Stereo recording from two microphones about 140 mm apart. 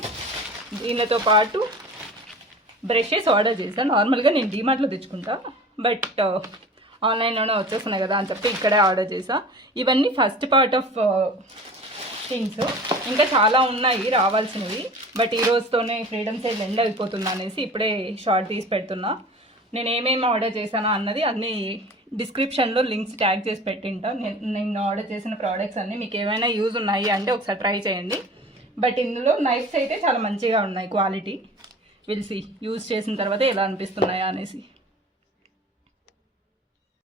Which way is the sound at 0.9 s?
40° right (ahead or behind).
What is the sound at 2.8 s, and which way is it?
Speech, 45° right (ahead or behind).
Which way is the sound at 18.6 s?
45° right (ahead or behind).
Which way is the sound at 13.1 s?
35° right (ahead or behind).